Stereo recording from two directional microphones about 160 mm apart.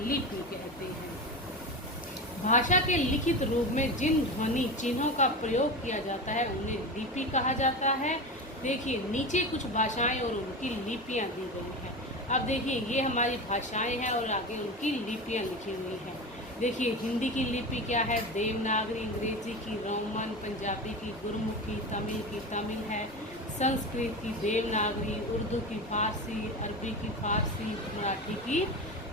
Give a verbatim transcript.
लिपि कहते हैं। भाषा के लिखित रूप में जिन ध्वनि चिन्हों का प्रयोग किया जाता है उन्हें लिपि कहा जाता है। देखिए नीचे कुछ भाषाएं और उनकी लिपियां दी गई हैं। अब देखिए ये हमारी भाषाएं हैं और आगे उनकी लिपियां लिखी हुई हैं। देखिए हिंदी की लिपि क्या है, देवनागरी, अंग्रेजी की रोमन, पंजाबी की गुरमुखी, तमिल की तमिल है, संस्कृत की देवनागरी, उर्दू की फारसी, अरबी की फारसी, मराठी की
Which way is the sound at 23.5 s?
45° left (ahead or behind).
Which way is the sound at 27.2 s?
45° left (ahead or behind).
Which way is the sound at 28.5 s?
45° left (ahead or behind).